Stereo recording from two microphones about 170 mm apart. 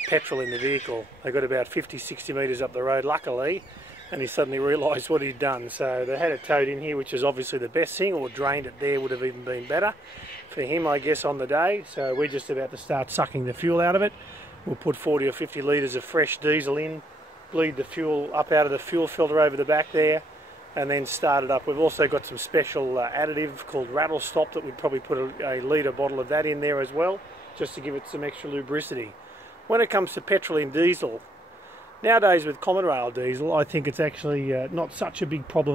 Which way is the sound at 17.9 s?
10° right (ahead or behind).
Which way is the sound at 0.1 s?
15° right (ahead or behind).